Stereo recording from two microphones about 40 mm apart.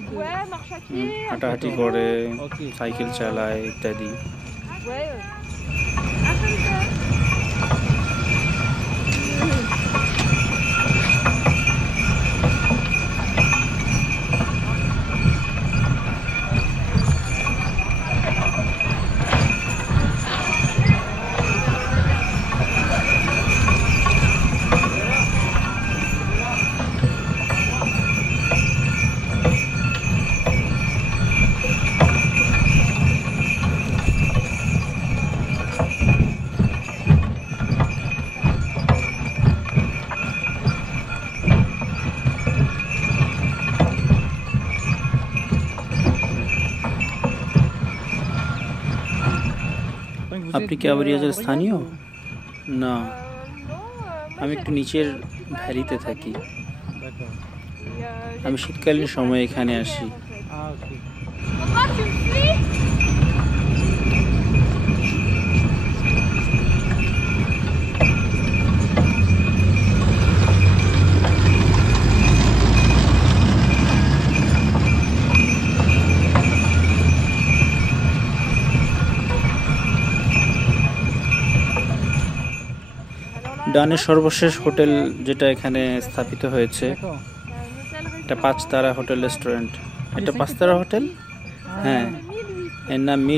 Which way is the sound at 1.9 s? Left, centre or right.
Centre.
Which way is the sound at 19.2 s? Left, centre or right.
Left.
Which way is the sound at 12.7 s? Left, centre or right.
Left.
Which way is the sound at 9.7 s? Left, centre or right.
Left.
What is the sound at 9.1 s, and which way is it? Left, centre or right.
Horse, centre.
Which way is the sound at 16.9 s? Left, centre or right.
Left.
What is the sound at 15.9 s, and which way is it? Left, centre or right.
Train, left.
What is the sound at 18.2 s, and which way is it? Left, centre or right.
Clip-clop, left.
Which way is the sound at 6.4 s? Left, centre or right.
Centre.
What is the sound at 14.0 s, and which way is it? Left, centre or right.
Train, left.